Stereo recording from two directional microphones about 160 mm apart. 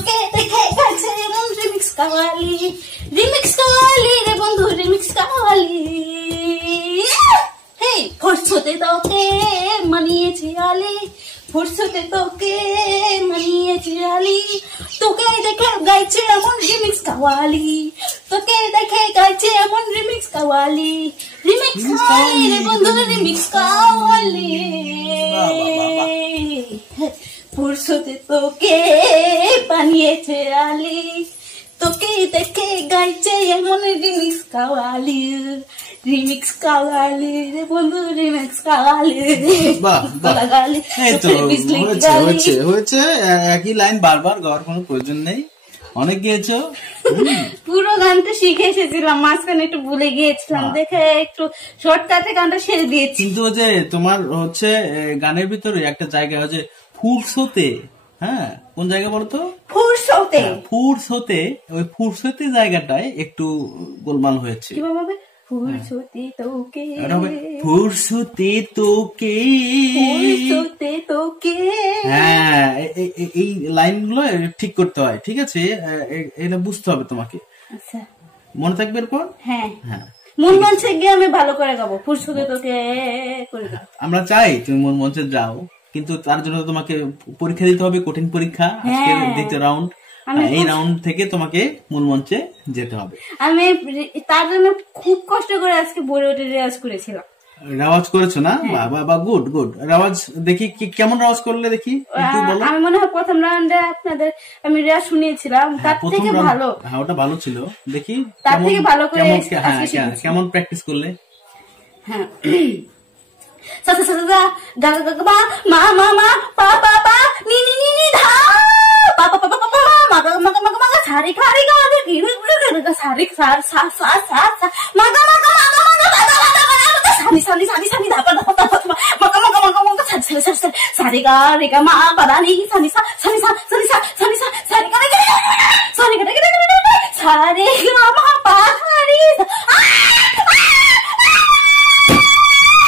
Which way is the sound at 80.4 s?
5° left (ahead or behind).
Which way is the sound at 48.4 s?
10° left (ahead or behind).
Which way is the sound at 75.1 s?
60° left (ahead or behind).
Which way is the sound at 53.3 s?
55° left (ahead or behind).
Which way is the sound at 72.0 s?
55° left (ahead or behind).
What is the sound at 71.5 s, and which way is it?
Humming, 5° left (ahead or behind).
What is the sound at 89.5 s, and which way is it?
Speech, 50° left (ahead or behind).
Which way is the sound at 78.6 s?
55° left (ahead or behind).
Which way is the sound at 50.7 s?
5° left (ahead or behind).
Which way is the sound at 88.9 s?
10° left (ahead or behind).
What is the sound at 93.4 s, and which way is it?
A woman's voice, 5° left (ahead or behind).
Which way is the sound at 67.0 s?
60° left (ahead or behind).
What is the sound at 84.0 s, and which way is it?
Speech, 55° left (ahead or behind).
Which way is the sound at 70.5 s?
10° left (ahead or behind).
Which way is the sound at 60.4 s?
60° left (ahead or behind).